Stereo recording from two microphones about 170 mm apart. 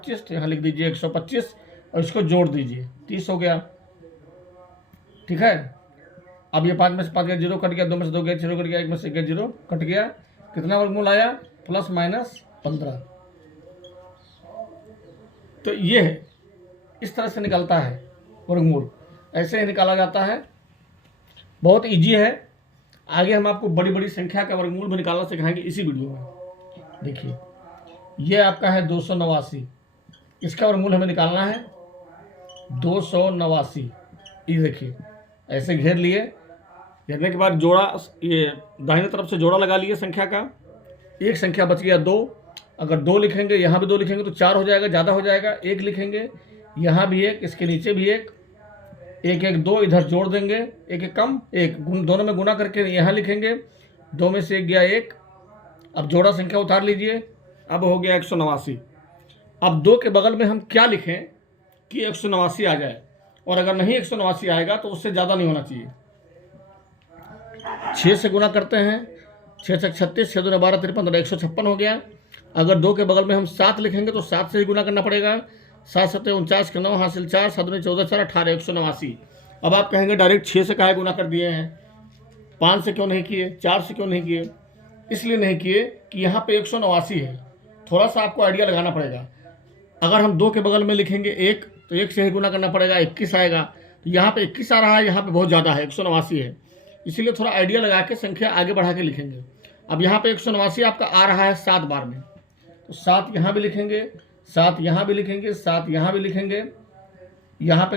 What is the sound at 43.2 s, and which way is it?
Speech, 80° left.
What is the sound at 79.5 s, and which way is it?
Speech, 50° left (ahead or behind).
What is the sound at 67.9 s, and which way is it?
Speech, 75° left (ahead or behind).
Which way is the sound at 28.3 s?
80° left.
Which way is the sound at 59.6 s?
60° left (ahead or behind).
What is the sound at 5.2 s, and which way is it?
A man's voice, 85° left.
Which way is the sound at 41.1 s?
75° left (ahead or behind).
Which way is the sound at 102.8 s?
90° left.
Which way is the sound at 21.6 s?
75° left (ahead or behind).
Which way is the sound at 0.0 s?
80° left.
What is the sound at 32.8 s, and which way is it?
Speech, 85° left.